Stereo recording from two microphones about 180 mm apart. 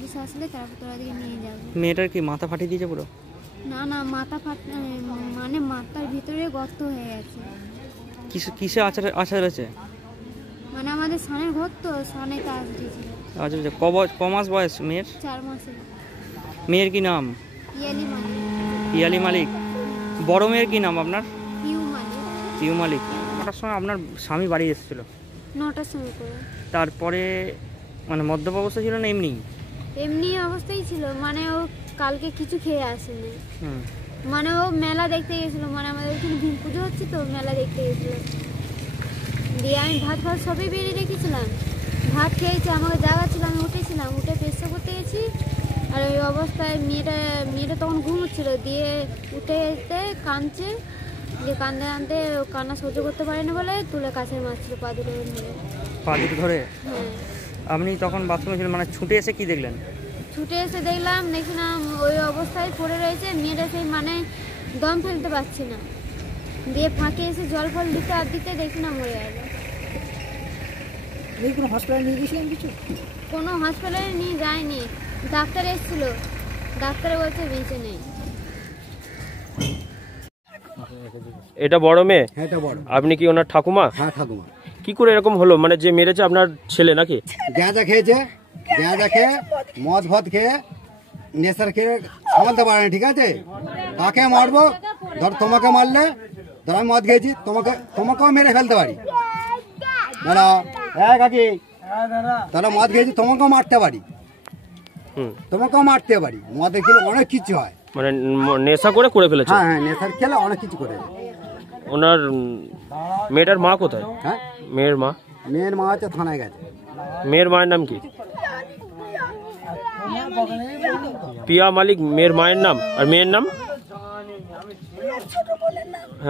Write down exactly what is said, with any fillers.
আসলে তারপর তোরা দিকে নিয়ে যাবে। মেয়েটার কি মাথা ফাটিয়ে দিয়েছে পুরো? না না, মাথা ফাট মানে মাথার ভিতরে গর্ত হয়ে গেছে। কিসে কিসে আছাড় আছাড় আছে? মানে আমাদের সানের ঘর তো, সানে কাজ দিয়েছিল। আচ্ছা আচ্ছা। ক ক মাস বয়স মেয়ের? চার মাসের। মেয়ের কি নাম? পিয়ালি মালিক। পিয়ালি মালিক। বড় মেয়ের কি নাম আপনার? পিউ মালিক। পিউ মালিক। কটার সময় আপনার স্বামী বাড়ি এসেছিল? নটার সময় করে। তারপরে মানে মদ্যপ অবস্থা ছিল না এমনি? এমনি অবস্থাই ছিল, মানে ও কালকে কিছু খেয়ে আসেনি। মানে ও মেলা দেখতে গেছিল, মানে আমাদের ওখানে ভীম পুজো হচ্ছে তো, মেলা দেখতে গেছিল। দিয়ে আমি ভাত ভাত সবই বেরিয়ে রেখেছিলাম, ভাত খেয়েছি, আমাকে জায়গা ছিল, আমি উঠেছিলাম, উঠে পেশা করতে গেছি। আর ওই অবস্থায় মেয়েটা মেয়েটা তখন ঘুমোচ্ছিল, দিয়ে উঠে যেতে কাঁদছে, দিয়ে কাঁদতে কাঁদতে কান্না সহ্য করতে পারেনি বলে তুলে কাছে মারছিল পা দুটো ধরে। পা দুটো ধরে? হ্যাঁ। আপনি তখন বাথরুমে ছিলেন, মানে ছুটে এসে কি দেখলেন? ছুটে এসে দেখলাম দেখলাম ওই অবস্থায় পড়ে রয়েছে, মেয়েটা সেই মানে দম ফেলতে পারছি না, দিয়ে ফাঁকে এসে জল ফল দিতে আর দিতে দেখি না মরে গেল। কোনো হসপিটালে নিয়ে গেছিলেন? কিছু কোনো হসপিটালে নিয়ে যায়নি, ডাক্তার এসেছিল, ডাক্তার বলছে বেঁচে নেই। এটা বড় মেয়ে? হ্যাঁ এটা বড়। আপনি কি ওনার ঠাকুমা? হ্যাঁ ঠাকুমা। কি করে এরকম হলো, মানে যে মেরেছে আপনার ছেলে নাকি? গাঁজা খেয়েছে, গাঁজা খেয়ে মদ ভাত খেয়ে নেশার খেয়ে সামালতে পারে না, ঠিক আছে? কাকে মারবো, ধর তোমাকে মারলে, ধর আমি মদ খেয়েছি, তোমাকে তোমাকেও মেরে ফেলতে পারি, দাঁড়া হ্যাঁ কাকি, তারা মদ খেয়েছি তোমাকেও মারতে পারি, তোমাকেও মারতে পারি, মদ খেলে অনেক কিছু হয়, মানে নেশা করে করে ফেলেছে। হ্যাঁ হ্যাঁ, নেশার খেলে অনেক কিছু করে। ওনার মেয়েটার মা কোথায়? হ্যাঁ মেয়ের মা? মেয়ের মা হচ্ছে থানায় গেছে। মেয়ের মায়ের নাম কি? পিয়া মালিক মেয়ের মায়ের নাম, আর মেয়ের নাম?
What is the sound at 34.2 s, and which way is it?
Speech, 10° left (ahead or behind).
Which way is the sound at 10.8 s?
10° left (ahead or behind).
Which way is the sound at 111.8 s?
25° right (ahead or behind).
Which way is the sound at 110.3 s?
25° right (ahead or behind).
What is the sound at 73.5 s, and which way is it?
Speech, 10° left (ahead or behind).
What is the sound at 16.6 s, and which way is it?
Speech, 10° right (ahead or behind).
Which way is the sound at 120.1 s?
40° left (ahead or behind).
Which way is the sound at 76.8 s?
5° left (ahead or behind).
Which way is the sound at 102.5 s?
40° right (ahead or behind).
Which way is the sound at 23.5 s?
5° left (ahead or behind).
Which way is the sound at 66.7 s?
10° left (ahead or behind).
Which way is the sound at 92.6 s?
50° right (ahead or behind).